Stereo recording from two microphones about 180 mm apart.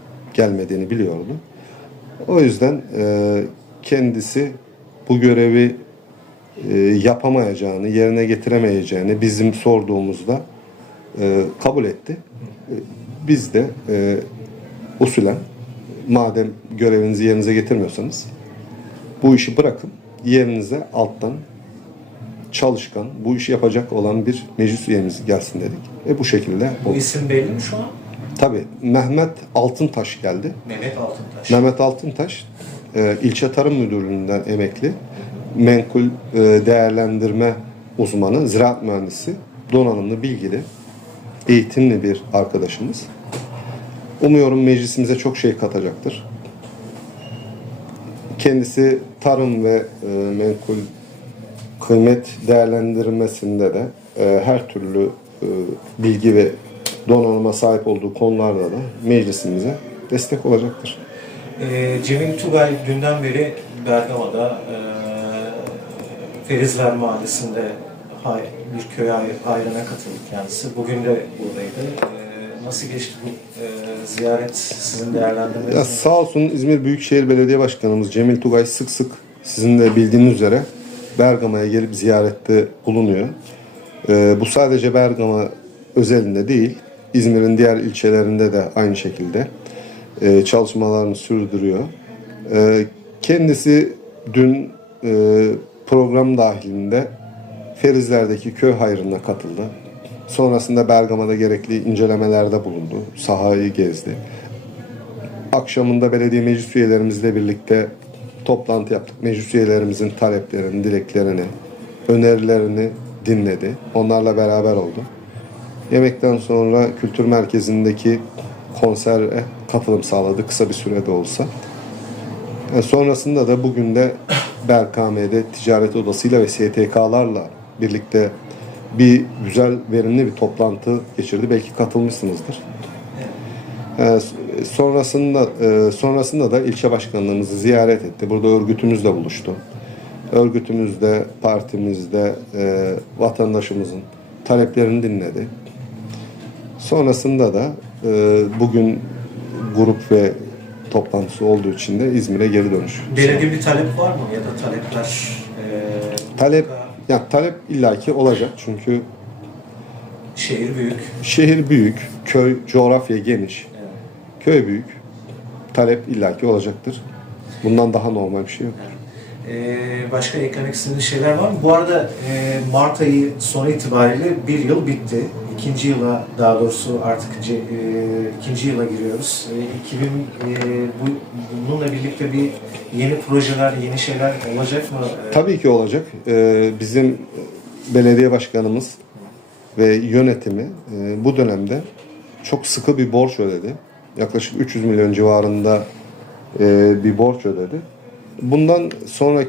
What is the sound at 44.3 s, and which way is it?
Speech, 45° left (ahead or behind).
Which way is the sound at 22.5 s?
40° left (ahead or behind).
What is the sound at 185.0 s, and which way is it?
Speech, 45° left (ahead or behind).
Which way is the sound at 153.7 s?
70° right (ahead or behind).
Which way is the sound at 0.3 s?
45° left (ahead or behind).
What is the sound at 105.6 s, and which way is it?
A man's voice, 45° left (ahead or behind).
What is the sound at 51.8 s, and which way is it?
Speech, 45° left (ahead or behind).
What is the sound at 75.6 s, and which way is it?
Speech, 45° left (ahead or behind).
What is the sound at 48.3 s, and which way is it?
Speech, 45° left (ahead or behind).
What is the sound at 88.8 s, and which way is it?
A man's voice, 45° left (ahead or behind).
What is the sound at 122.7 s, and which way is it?
Speech, 45° left (ahead or behind).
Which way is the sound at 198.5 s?
45° left (ahead or behind).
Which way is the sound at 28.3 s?
45° left (ahead or behind).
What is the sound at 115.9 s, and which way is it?
Speech, 45° left (ahead or behind).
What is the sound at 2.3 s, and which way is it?
Speech, 45° left (ahead or behind).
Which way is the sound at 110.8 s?
45° left (ahead or behind).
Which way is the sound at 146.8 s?
45° left (ahead or behind).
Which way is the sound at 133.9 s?
45° left (ahead or behind).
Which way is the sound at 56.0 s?
45° left (ahead or behind).